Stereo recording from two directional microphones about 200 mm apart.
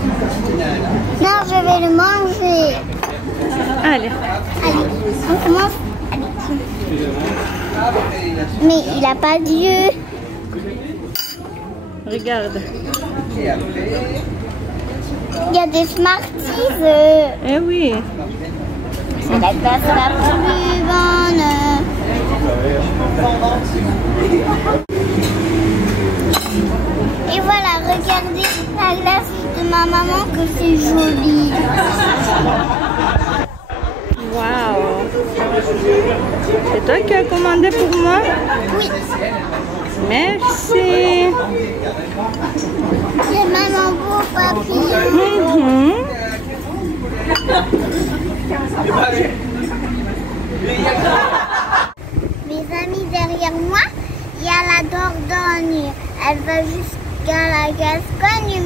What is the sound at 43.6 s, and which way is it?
Children playing, 20° right (ahead or behind).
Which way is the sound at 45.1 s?
Centre (ahead or behind).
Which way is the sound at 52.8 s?
Centre (ahead or behind).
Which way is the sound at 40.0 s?
Centre (ahead or behind).